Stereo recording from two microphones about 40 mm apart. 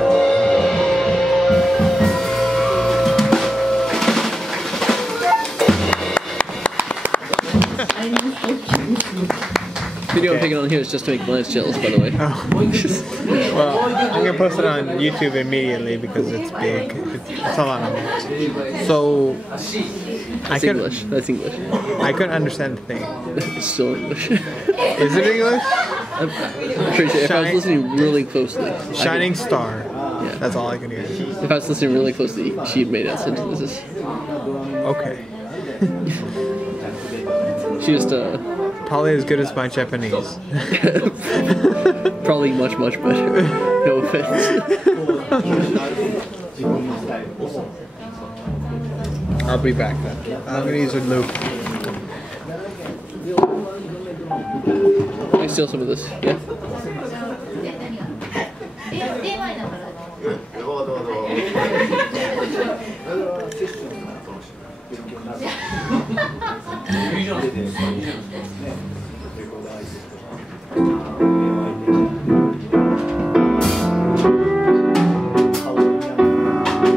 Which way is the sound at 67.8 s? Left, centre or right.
Centre.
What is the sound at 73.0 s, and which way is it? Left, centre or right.
Music, centre.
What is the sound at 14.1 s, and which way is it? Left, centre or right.
A man's voice, centre.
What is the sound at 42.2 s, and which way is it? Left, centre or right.
Speech, right.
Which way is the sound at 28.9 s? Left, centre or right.
Centre.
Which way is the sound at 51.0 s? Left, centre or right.
Left.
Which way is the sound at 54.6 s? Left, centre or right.
Left.